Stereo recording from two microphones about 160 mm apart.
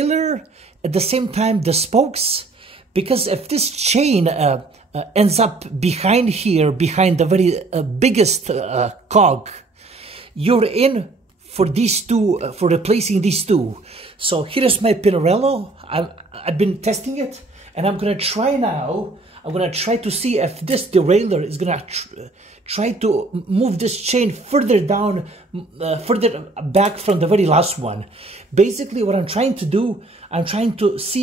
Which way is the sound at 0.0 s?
45° right (ahead or behind).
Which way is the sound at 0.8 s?
40° right (ahead or behind).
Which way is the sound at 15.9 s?
40° right (ahead or behind).